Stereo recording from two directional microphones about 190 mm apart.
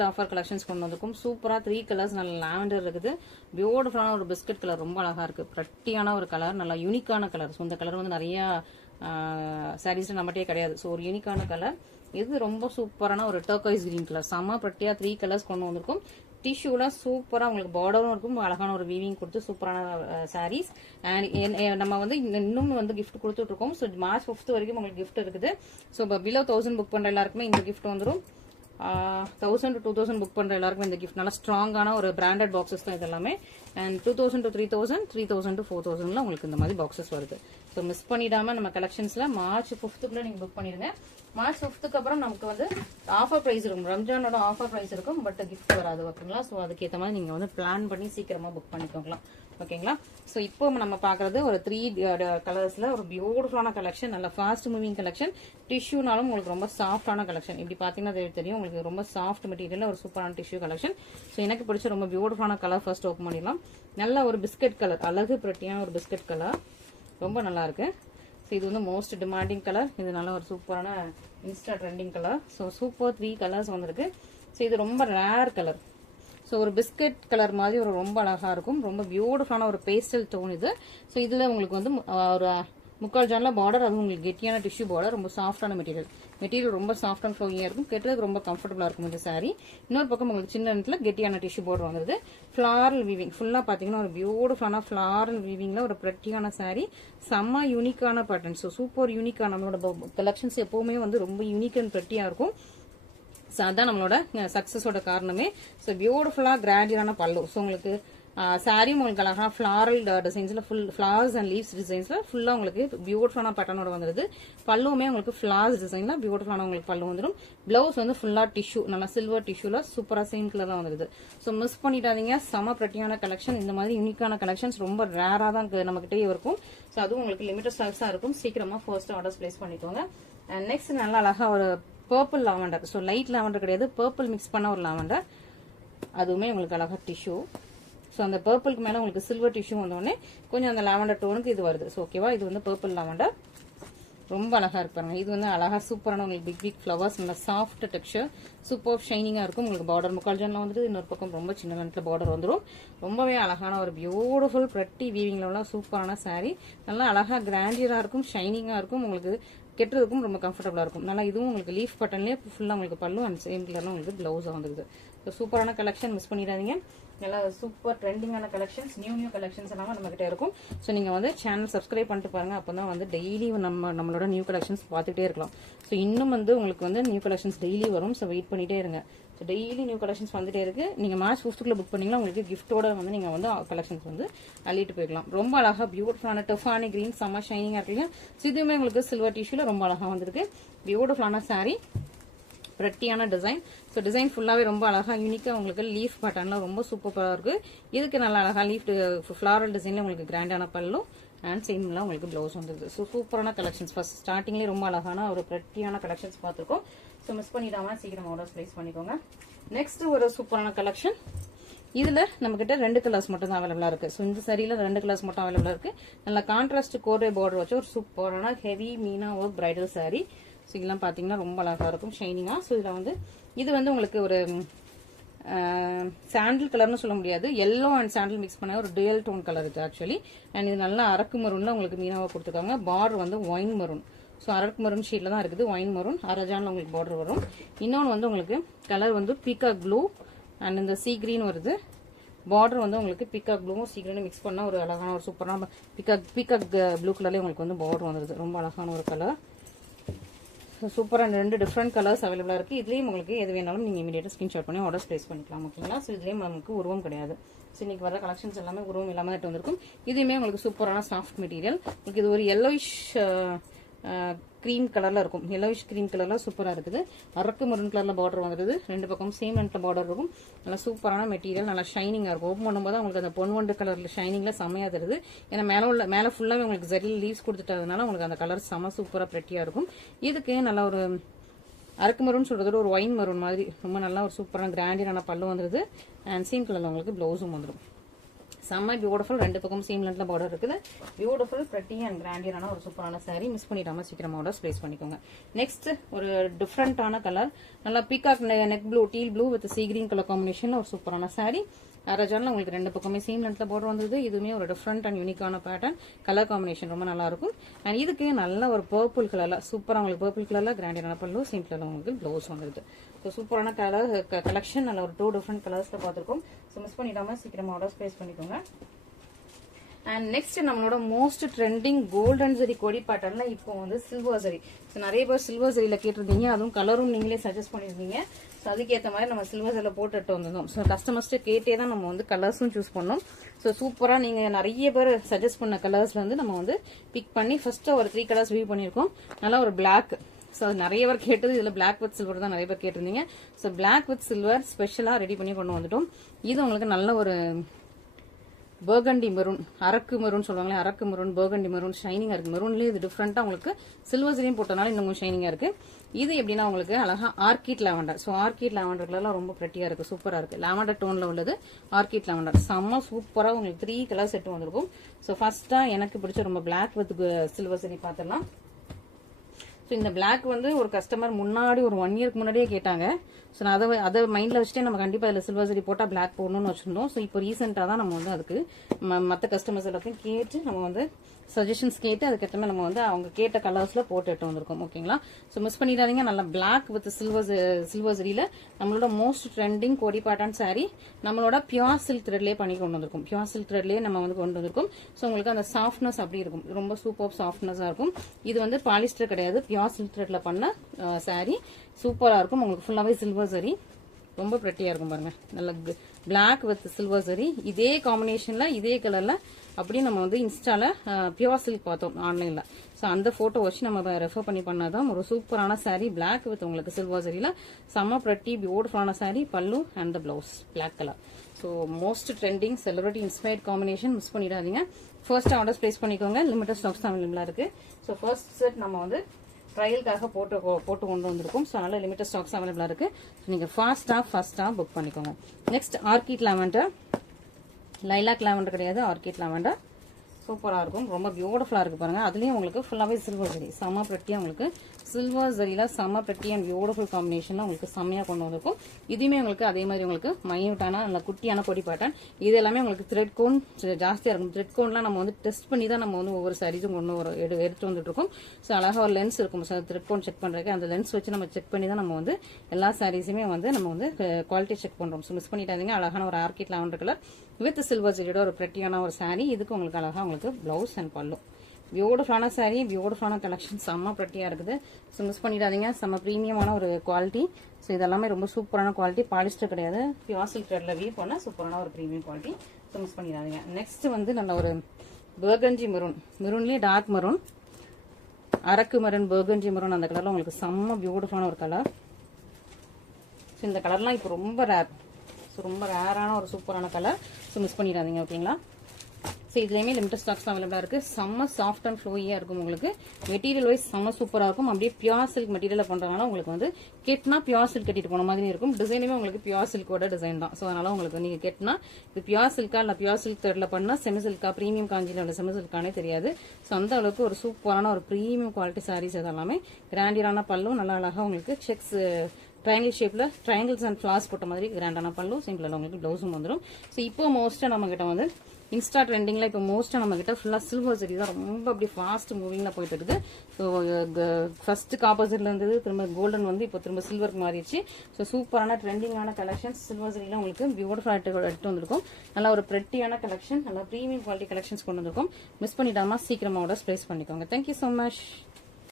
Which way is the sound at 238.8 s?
30° left (ahead or behind).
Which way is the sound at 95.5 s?
30° left (ahead or behind).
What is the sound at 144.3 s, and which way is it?
A woman's voice, 30° left (ahead or behind).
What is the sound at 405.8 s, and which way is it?
Speech, 25° left (ahead or behind).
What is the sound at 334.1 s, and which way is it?
A woman's voice, 30° left (ahead or behind).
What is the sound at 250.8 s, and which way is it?
Speech, 30° left (ahead or behind).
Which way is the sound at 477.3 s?
20° left (ahead or behind).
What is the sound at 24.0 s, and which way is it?
Speech, 35° left (ahead or behind).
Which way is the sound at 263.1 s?
30° left (ahead or behind).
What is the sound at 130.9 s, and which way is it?
Speech, 30° left (ahead or behind).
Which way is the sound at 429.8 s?
40° left (ahead or behind).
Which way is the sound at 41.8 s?
40° left (ahead or behind).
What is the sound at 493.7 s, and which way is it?
Speech, 30° left (ahead or behind).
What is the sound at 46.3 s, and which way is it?
Speech, 35° left (ahead or behind).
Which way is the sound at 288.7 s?
30° left (ahead or behind).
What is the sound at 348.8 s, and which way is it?
A woman's voice, 25° left (ahead or behind).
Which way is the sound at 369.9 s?
30° left (ahead or behind).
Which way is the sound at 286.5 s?
30° left (ahead or behind).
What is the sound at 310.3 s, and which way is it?
A woman's voice, 30° left (ahead or behind).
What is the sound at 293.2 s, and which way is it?
Speech, 35° left (ahead or behind).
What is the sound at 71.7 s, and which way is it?
A woman's voice, 40° left (ahead or behind).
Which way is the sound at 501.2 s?
30° left (ahead or behind).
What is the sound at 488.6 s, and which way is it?
Speech, 25° left (ahead or behind).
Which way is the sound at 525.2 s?
30° left (ahead or behind).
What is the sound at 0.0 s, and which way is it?
Speech, 30° left (ahead or behind).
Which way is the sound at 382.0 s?
25° left (ahead or behind).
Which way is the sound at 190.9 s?
35° left (ahead or behind).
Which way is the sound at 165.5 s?
30° left (ahead or behind).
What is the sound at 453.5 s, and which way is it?
A woman's voice, 30° left (ahead or behind).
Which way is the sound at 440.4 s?
30° left (ahead or behind).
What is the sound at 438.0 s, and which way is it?
Speech, 25° left (ahead or behind).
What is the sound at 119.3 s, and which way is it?
Speech, 30° left (ahead or behind).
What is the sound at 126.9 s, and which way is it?
Speech, 40° left (ahead or behind).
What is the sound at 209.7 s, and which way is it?
A woman's voice, 35° left (ahead or behind).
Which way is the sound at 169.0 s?
40° left (ahead or behind).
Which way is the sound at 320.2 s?
40° left (ahead or behind).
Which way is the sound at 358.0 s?
25° left (ahead or behind).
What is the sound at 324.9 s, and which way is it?
A woman's voice, 35° left (ahead or behind).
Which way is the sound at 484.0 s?
30° left (ahead or behind).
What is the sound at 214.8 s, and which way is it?
A woman's voice, 30° left (ahead or behind).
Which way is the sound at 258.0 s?
30° left (ahead or behind).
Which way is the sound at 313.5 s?
30° left (ahead or behind).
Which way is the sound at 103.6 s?
30° left (ahead or behind).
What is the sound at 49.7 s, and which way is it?
Speech, 35° left (ahead or behind).